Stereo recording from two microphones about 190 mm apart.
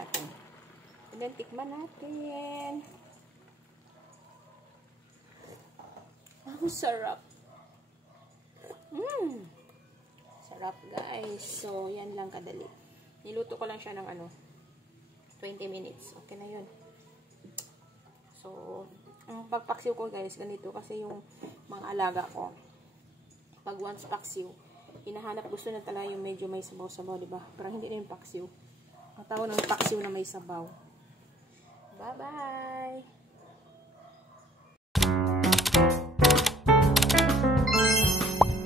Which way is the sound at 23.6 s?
15° right (ahead or behind).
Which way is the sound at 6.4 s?
15° right (ahead or behind).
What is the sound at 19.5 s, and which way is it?
A woman's voice, 15° right (ahead or behind).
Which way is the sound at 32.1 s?
10° right (ahead or behind).